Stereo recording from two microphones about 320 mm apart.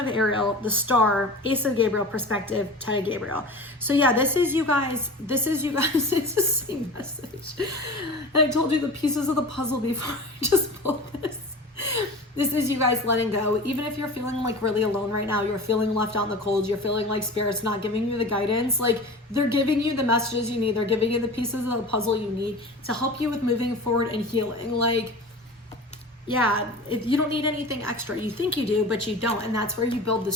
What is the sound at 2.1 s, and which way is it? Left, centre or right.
A woman's voice, centre.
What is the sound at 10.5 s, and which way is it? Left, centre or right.
A woman's voice, right.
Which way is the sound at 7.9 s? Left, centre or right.
Right.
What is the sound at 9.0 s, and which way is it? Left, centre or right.
Speech, centre.